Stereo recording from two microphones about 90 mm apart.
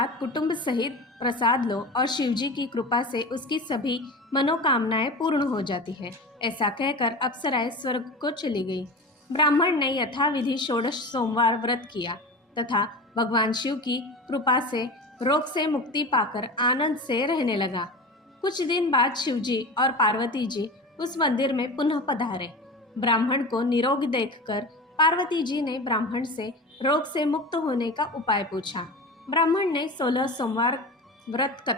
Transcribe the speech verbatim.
कुटुंब सहित प्रसाद लो और शिव जी की कृपा से उसकी सभी मनोकामनाएं पूर्ण हो जाती है। ऐसा कहकर अप्सराएं स्वर्ग को चली गई। ब्राह्मण ने यथाविधि षोडश सोमवार व्रत किया तथा भगवान शिव की कृपा से रोग से मुक्ति पाकर आनंद से रहने लगा। कुछ दिन बाद शिव जी और पार्वती जी उस मंदिर में पुनः पधारे। ब्राह्मण को निरोग देखकर पार्वती जी ने ब्राह्मण से रोग से मुक्त होने का उपाय पूछा। ब्राह्मण ने सोलह सोमवार व्रत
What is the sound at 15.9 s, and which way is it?
A woman's voice, 60° left (ahead or behind).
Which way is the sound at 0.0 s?
55° left (ahead or behind).